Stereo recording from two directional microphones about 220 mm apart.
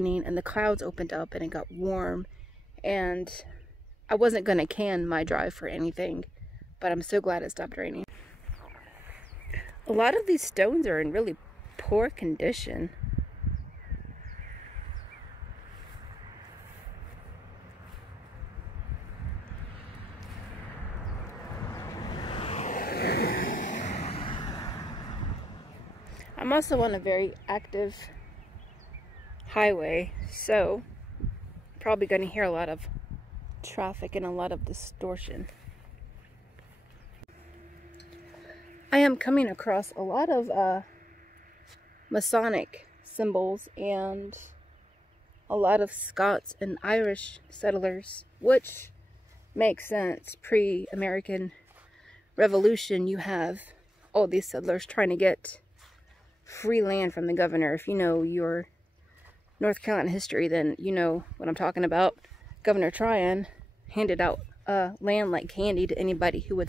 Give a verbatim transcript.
and the clouds opened up and it got warm, and I wasn't gonna can my drive for anything, but I'm so glad it stopped raining. A lot of these stones are in really poor condition. I'm also on a very active highway, so probably going to hear a lot of traffic and a lot of distortion. I am coming across a lot of uh, Masonic symbols and a lot of Scots and Irish settlers, which makes sense. Pre-American Revolution, you have all these settlers trying to get free land from the governor. If you know your North Carolina history, then you know what I'm talking about. Governor Tryon handed out uh, land like candy to anybody who would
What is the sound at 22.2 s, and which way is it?
Vehicle, 25° left (ahead or behind).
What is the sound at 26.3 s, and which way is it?
Speech, 10° left (ahead or behind).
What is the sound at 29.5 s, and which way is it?
Speech, centre (ahead or behind).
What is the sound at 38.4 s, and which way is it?
Speech, centre (ahead or behind).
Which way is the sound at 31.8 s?
5° left (ahead or behind).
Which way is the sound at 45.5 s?
10° right (ahead or behind).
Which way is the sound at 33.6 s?
10° right (ahead or behind).